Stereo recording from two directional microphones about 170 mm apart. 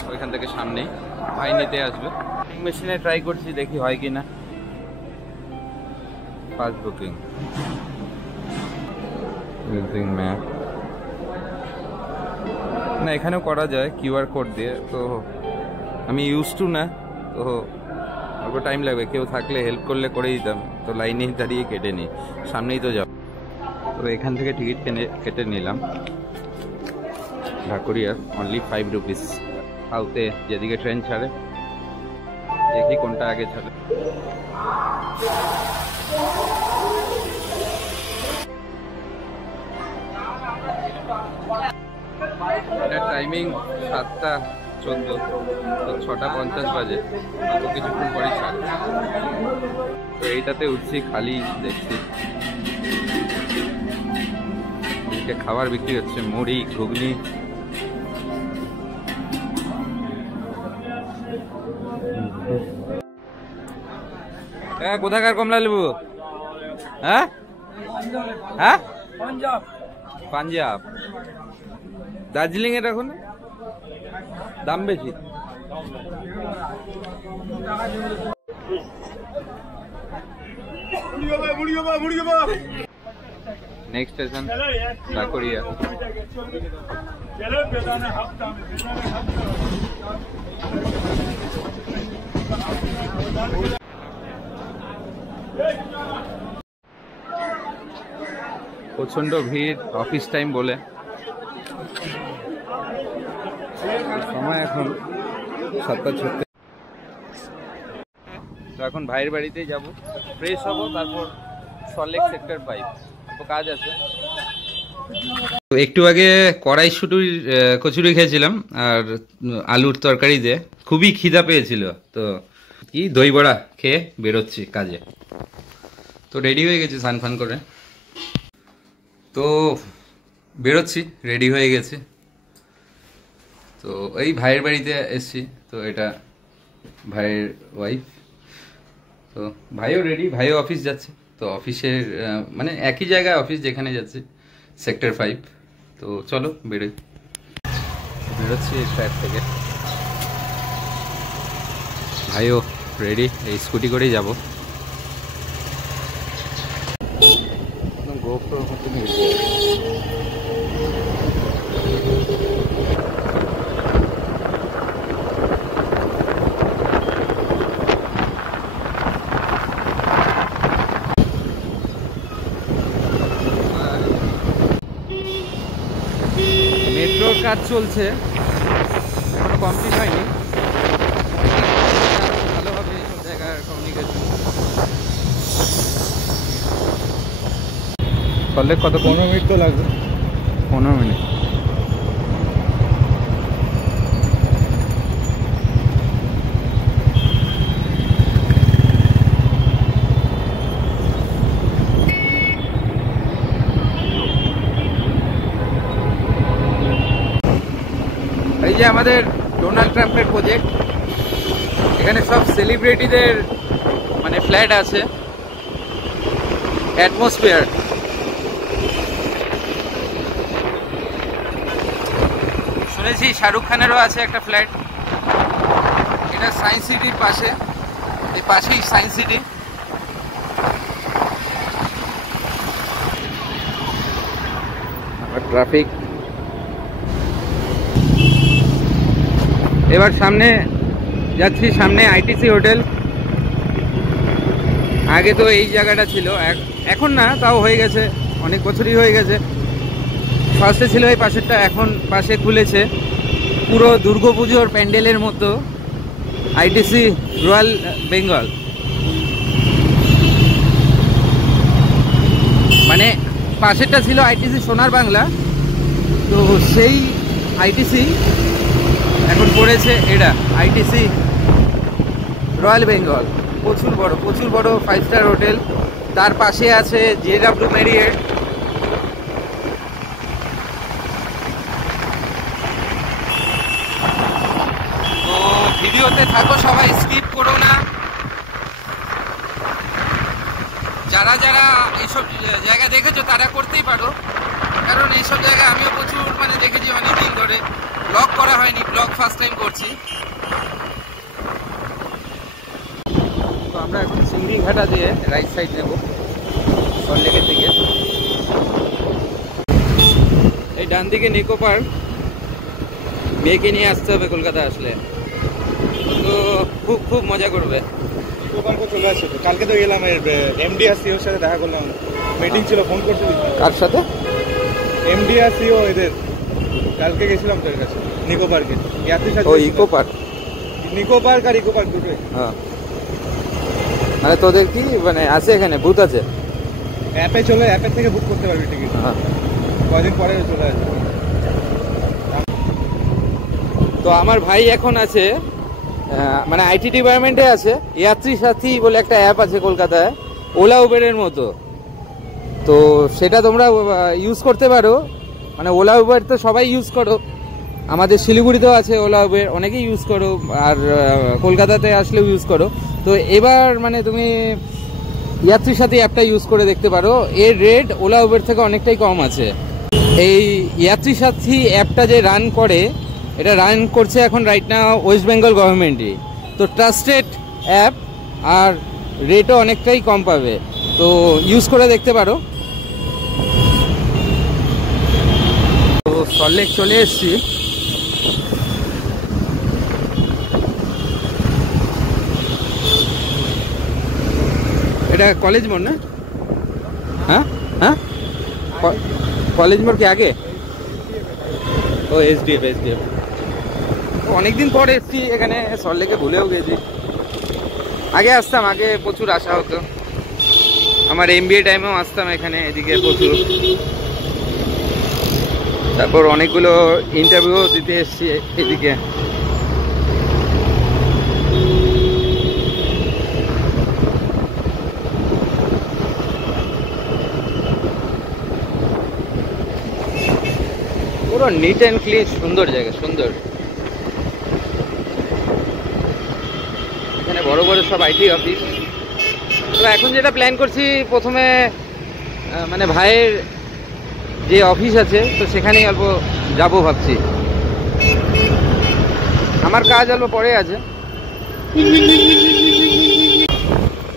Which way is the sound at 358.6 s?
25° left (ahead or behind).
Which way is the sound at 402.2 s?
40° left (ahead or behind).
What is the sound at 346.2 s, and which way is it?
Speech, 30° left (ahead or behind).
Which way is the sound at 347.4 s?
25° left (ahead or behind).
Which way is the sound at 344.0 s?
35° left (ahead or behind).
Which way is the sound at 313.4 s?
40° left (ahead or behind).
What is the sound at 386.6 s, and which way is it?
Speech, 20° left (ahead or behind).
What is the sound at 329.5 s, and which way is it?
Speech, 15° left (ahead or behind).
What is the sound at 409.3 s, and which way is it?
Speech, centre (ahead or behind).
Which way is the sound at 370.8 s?
30° left (ahead or behind).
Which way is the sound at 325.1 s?
65° right (ahead or behind).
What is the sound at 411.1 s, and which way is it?
Speech, 5° right (ahead or behind).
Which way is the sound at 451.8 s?
25° left (ahead or behind).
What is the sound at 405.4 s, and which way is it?
Speech, 15° left (ahead or behind).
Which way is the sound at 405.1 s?
25° left (ahead or behind).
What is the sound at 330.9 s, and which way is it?
Speech, 70° right (ahead or behind).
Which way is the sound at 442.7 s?
5° left (ahead or behind).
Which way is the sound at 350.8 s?
40° left (ahead or behind).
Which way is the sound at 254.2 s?
20° left (ahead or behind).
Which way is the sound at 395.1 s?
50° left (ahead or behind).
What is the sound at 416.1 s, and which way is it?
Speech, 15° right (ahead or behind).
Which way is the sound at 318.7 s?
55° right (ahead or behind).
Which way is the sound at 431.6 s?
10° right (ahead or behind).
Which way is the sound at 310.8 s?
40° left (ahead or behind).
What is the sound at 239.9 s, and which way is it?
Speech, 15° right (ahead or behind).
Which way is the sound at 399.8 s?
30° left (ahead or behind).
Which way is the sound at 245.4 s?
10° left (ahead or behind).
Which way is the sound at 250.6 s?
10° left (ahead or behind).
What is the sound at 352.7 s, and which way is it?
Speech, 25° left (ahead or behind).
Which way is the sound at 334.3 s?
20° left (ahead or behind).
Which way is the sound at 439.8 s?
5° left (ahead or behind).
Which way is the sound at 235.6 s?
15° right (ahead or behind).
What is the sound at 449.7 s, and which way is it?
Speech, 15° right (ahead or behind).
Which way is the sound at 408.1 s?
20° left (ahead or behind).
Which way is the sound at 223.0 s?
10° right (ahead or behind).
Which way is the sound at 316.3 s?
40° left (ahead or behind).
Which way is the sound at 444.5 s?
5° left (ahead or behind).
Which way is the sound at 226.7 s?
20° left (ahead or behind).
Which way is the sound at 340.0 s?
65° right (ahead or behind).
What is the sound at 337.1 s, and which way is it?
Speech, 70° right (ahead or behind).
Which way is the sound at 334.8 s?
20° left (ahead or behind).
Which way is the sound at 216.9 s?
Centre (ahead or behind).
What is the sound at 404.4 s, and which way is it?
Speech, 55° left (ahead or behind).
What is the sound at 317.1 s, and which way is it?
Speech, 40° left (ahead or behind).